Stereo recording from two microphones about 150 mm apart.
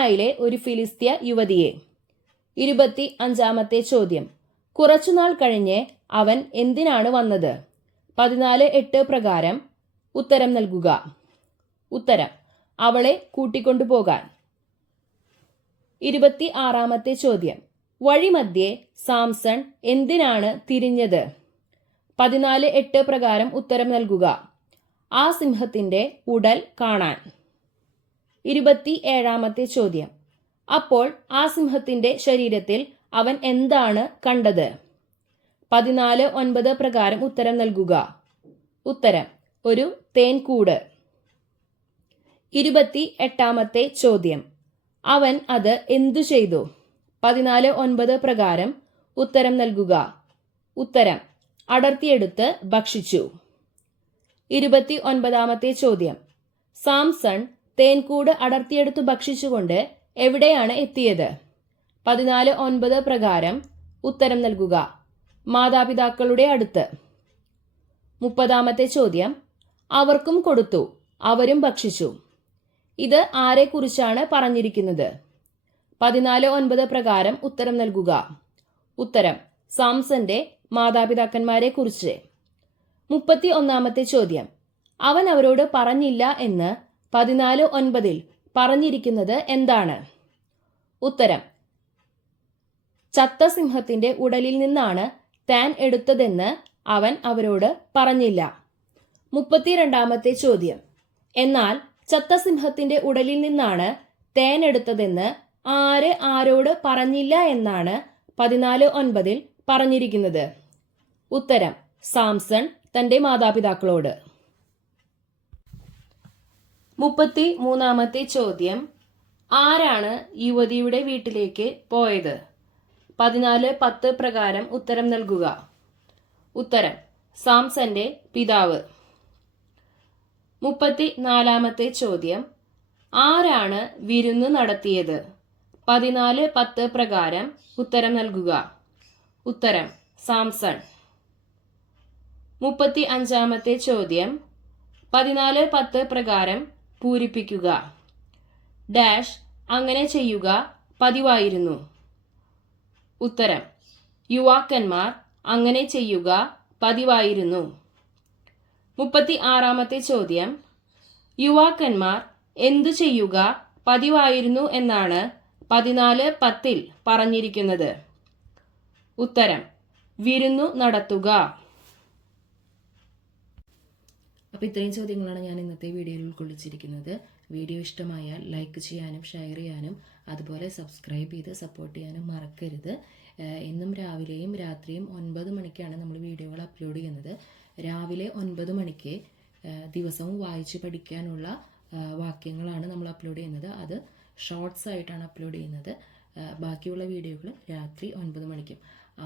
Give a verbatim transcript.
യിലെ ഒരു ഫിലിസ്തീയ യുവതിയെ. ഇരുപത്തി അഞ്ചാമത്തെ ചോദ്യം. കുറച്ചുനാൾ കഴിഞ്ഞ് അവൻ എന്തിനാണ് വന്നത്? പതിനാല് എട്ട് പ്രകാരം ഉത്തരം നൽകുക. ഉത്തരം അവളെ കൂട്ടിക്കൊണ്ടുപോകാൻ. ഇരുപത്തി ആറാമത്തെ ചോദ്യം. വഴിമധ്യേ സാംസൺ എന്തിനാണ് തിരിഞ്ഞത്? പതിനാല് എട്ട് പ്രകാരം ഉത്തരം നൽകുക. ആ സിംഹത്തിന്റെ ഉടൽ കാണാൻ. ഇരുപത്തി ഏഴാമത്തെ ചോദ്യം. അപ്പോൾ ആ സിംഹത്തിന്റെ ശരീരത്തിൽ അവൻ എന്താണ് കണ്ടത്? പതിനാല് ഒൻപത് പ്രകാരം ഉത്തരം നൽകുക. ഉത്തരം ഒരു തേൻകൂട്. ഇരുപത്തി എട്ടാമത്തെ ചോദ്യം. അവൻ അത് എന്തു ചെയ്തു? പതിനാല് ഒൻപത് പ്രകാരം ഉത്തരം നൽകുക. ഉത്തരം അടർത്തിയെടുത്ത് ഭക്ഷിച്ചു. ഇരുപത്തി ഒൻപതാമത്തെ ചോദ്യം. സാംസൺ തേൻകൂട് അടർത്തിയെടുത്ത് ഭക്ഷിച്ചുകൊണ്ട് എവിടെയാണ് എത്തിയത്? പതിനാല് ഒൻപത് പ്രകാരം ഉത്തരം നൽകുക. മാതാപിതാക്കളുടെ അടുത്ത്. മുപ്പതാമത്തെ ചോദ്യം. അവർക്കും കൊടുത്തു, അവരും ഭക്ഷിച്ചു. ഇത് ആരെക്കുറിച്ചാണ് പറഞ്ഞിരിക്കുന്നത്? പതിനാല് ഒൻപത് പ്രകാരം ഉത്തരം നൽകുക. ഉത്തരം സാംസന്റെ മാതാപിതാക്കന്മാരെ കുറിച്ച്. മുപ്പത്തി ഒന്നാമത്തെ ചോദ്യം. അവൻ അവരോട് പറഞ്ഞില്ല എന്ന് പതിനാല് ഒൻപതിൽ പറഞ്ഞിരിക്കുന്നത് എന്താണ്? ഉത്തരം ചത്ത സിംഹത്തിന്റെ ഉടലിൽ നിന്നാണ് താൻ എടുത്തതെന്ന് അവൻ അവരോട് പറഞ്ഞില്ല. മുപ്പത്തിരണ്ടാമത്തെ ചോദ്യം. എന്നാൽ ചത്ത സിംഹത്തിന്റെ ഉടലിൽ നിന്നാണ് തേൻ എടുത്തതെന്ന് ആര് ആരോട് പറഞ്ഞില്ല എന്നാണ് പതിനാല് ഒൻപതിൽ പറഞ്ഞിരിക്കുന്നത്? ഉത്തരം സാംസൺ തന്റെ മാതാപിതാക്കളോട്. മുപ്പത്തി മൂന്നാമത്തെ ചോദ്യം. ആരാണ് യുവതിയുടെ വീട്ടിലേക്ക് പോയത്? പതിനാല് പത്ത് പ്രകാരം ഉത്തരം നൽകുക. ഉത്തരം സാംസന്റെ പിതാവ്. മുപ്പത്തി നാലാമത്തെ ചോദ്യം. ആരാണ് വിരുന്ന് നടത്തിയത്? പതിനാല് പത്ത് പ്രകാരം ഉത്തരം നൽകുക. ഉത്തരം സാംസൺ. മുപ്പത്തി അഞ്ചാമത്തെ ചോദ്യം. പതിനാല് പത്ത് പ്രകാരം പൂരിപ്പിക്കുക. ഡാഷ് അങ്ങനെ ചെയ്യുക പതിവായിരുന്നു. ഉത്തരം യുവാക്കന്മാർ അങ്ങനെ ചെയ്യുക പതിവായിരുന്നു. മുപ്പത്തി ആറാമത്തെ ചോദ്യം. യുവാക്കന്മാർ എന്തു ചെയ്യുക പതിവായിരുന്നു എന്നാണ് പതിനാല് പത്തിൽ പറഞ്ഞിരിക്കുന്നത്? ഉത്തരം വിരുന്നു നടത്തുക. അപ്പോൾ ഇത്രയും ചോദ്യങ്ങളാണ് ഞാൻ ഇന്നത്തെ വീഡിയോയിൽ ഉൾക്കൊള്ളിച്ചിരിക്കുന്നത്. വീഡിയോ ഇഷ്ടമായാൽ ലൈക്ക് ചെയ്യാനും ഷെയർ ചെയ്യാനും അതുപോലെ സബ്സ്ക്രൈബ് ചെയ്ത് സപ്പോർട്ട് ചെയ്യാനും മറക്കരുത്. എന്നും രാവിലെയും രാത്രിയും ഒൻപത് മണിക്കാണ് നമ്മൾ വീഡിയോകൾ അപ്ലോഡ് ചെയ്യുന്നത്. രാവിലെ ഒൻപത് മണിക്ക് ദിവസവും വായിച്ച് പഠിക്കാനുള്ള വാക്യങ്ങളാണ് നമ്മൾ അപ്ലോഡ് ചെയ്യുന്നത്. അത് ഷോർട്സ് ആയിട്ടാണ് അപ്ലോഡ് ചെയ്യുന്നത്. ബാക്കിയുള്ള വീഡിയോകൾ രാത്രി ഒൻപത് മണിക്കും.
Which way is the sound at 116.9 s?
25° right (ahead or behind).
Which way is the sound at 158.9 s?
30° right (ahead or behind).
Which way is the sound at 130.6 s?
40° right (ahead or behind).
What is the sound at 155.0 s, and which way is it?
A woman's voice, 40° right (ahead or behind).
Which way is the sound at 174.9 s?
50° right (ahead or behind).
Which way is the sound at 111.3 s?
45° right (ahead or behind).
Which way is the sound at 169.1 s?
40° right (ahead or behind).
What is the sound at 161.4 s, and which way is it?
A woman's voice, 35° right (ahead or behind).